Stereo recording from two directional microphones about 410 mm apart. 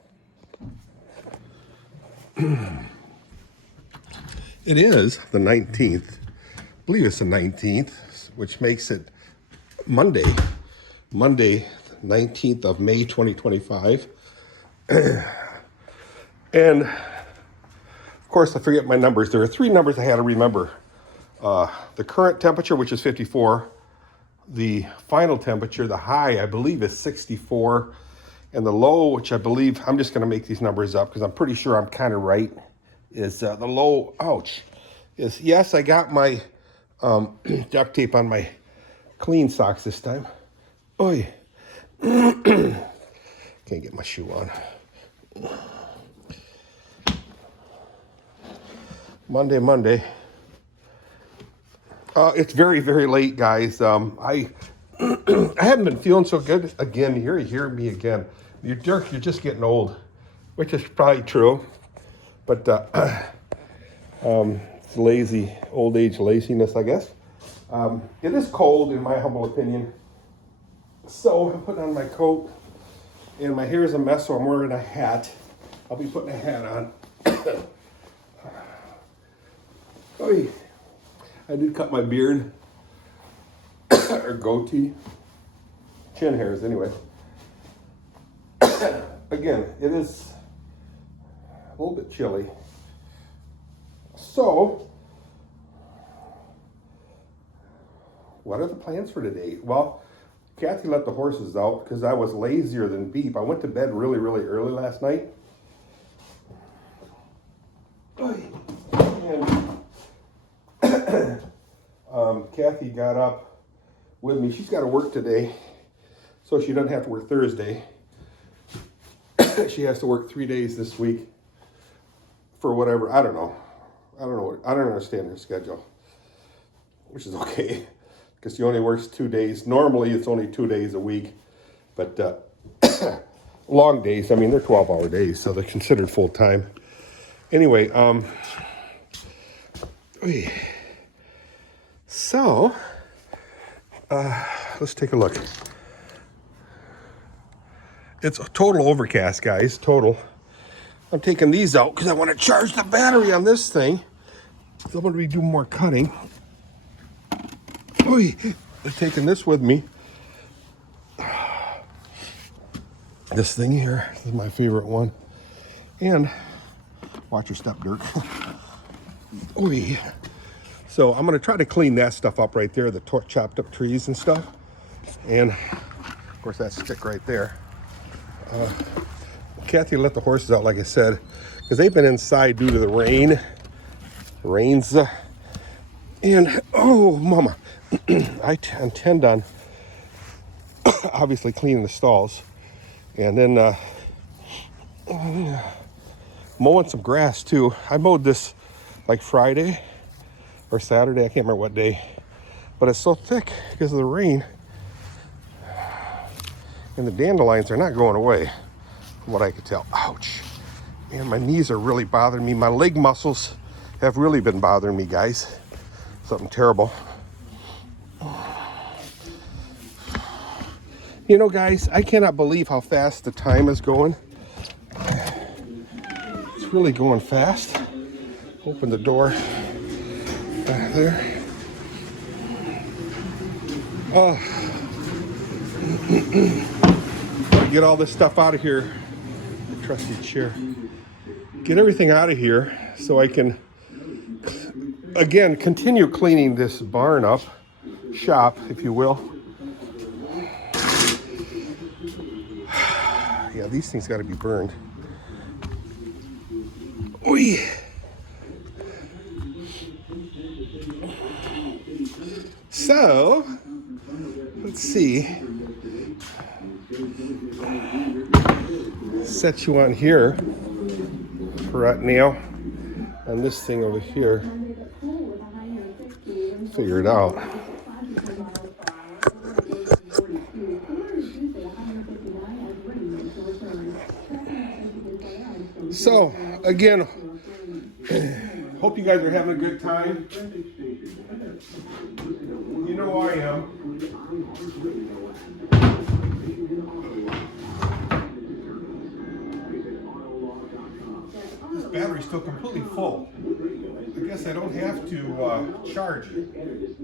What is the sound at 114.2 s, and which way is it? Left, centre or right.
Speech, centre.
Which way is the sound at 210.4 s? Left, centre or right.
Centre.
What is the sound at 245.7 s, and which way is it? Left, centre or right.
Speech, centre.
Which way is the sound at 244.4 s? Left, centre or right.
Centre.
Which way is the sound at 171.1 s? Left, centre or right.
Centre.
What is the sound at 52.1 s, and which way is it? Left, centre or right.
Speech, right.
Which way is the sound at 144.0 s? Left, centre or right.
Centre.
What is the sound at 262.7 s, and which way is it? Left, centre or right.
Speech, right.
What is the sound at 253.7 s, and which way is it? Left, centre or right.
Speech, centre.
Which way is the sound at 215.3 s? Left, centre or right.
Right.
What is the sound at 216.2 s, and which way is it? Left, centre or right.
Speech, centre.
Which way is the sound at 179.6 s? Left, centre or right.
Centre.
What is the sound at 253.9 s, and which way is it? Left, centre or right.
Speech, right.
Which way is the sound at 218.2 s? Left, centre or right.
Centre.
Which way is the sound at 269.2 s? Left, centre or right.
Centre.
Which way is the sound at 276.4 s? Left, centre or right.
Centre.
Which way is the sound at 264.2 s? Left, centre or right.
Right.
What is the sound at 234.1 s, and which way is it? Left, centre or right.
Boat, right.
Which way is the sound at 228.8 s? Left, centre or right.
Centre.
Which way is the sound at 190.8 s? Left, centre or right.
Centre.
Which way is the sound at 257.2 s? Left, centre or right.
Right.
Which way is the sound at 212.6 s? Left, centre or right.
Centre.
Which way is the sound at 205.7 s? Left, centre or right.
Centre.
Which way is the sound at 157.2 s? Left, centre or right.
Centre.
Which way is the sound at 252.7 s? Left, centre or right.
Centre.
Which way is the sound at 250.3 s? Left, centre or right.
Right.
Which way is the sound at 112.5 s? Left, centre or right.
Centre.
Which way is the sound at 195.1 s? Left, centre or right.
Centre.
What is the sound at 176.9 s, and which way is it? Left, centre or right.
Speech, centre.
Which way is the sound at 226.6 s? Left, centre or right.
Centre.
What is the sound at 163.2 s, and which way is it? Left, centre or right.
Speech, centre.